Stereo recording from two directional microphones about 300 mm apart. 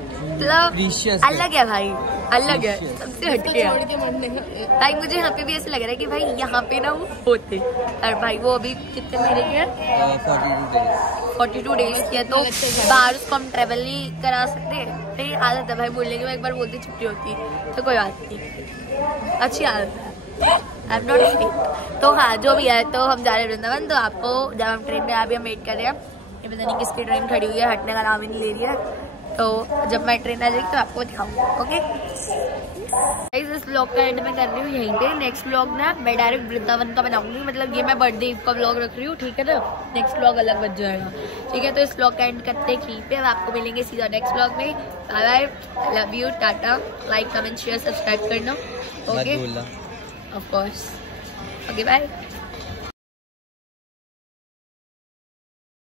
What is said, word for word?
मतलब अलग है भाई, अलग है, सबसे हटके है भाई। मुझे यहाँ पे भी ऐसा लग रहा है कि भाई यहाँ पे ना वो होते, और भाई वो अभी कितने महीने के हैं, फोर्टी टू डेज की है, तो बाहर उसको हम ट्रेवल नहीं करा सकते। नहीं आदत है भाई बोलने की, मैं एक बार बोलती छुट्टी होती तो कोई बात नहीं, अच्छी आदत है, आई एम नॉट फेक। तो हाँ जो भी है, तो हम जा रहे हैं वृंदावन। तो आपको जब हम ट्रेन में अभी हम वेट कर रहे हैं, ये पता नहीं किसकी ट्रेन खड़ी हुई है, हटने का नाम ही नहीं ले रही है, तो जब मैं ट्रेन आ जाएगी तो आपको दिखाऊंगा। ओके इस ब्लॉग का एंड में कर रही हूँ यहीं पे। नेक्स्ट ब्लॉग ना मैं डायरेक्ट वृंदावन का बनाऊंगी, मतलब ये मैं बर्थडे ईव का ब्लॉग रख रही हूँ, ठीक है ना। नेक्स्ट ब्लॉग अलग बच जाएगा, ठीक है। तो इस ब्लॉग का एंड करते हैं यहीं पे, अब आपको मिलेंगे सीधा नेक्स्ट ब्लॉग में। Bye bye, love you, Tata, like comment share subscribe करना, okay of course, okay bye.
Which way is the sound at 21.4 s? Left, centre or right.
Centre.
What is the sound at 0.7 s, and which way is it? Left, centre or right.
A woman's voice, centre.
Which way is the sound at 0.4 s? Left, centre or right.
Centre.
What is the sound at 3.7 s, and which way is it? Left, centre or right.
A woman's voice, left.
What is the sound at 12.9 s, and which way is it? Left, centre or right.
A woman's voice, centre.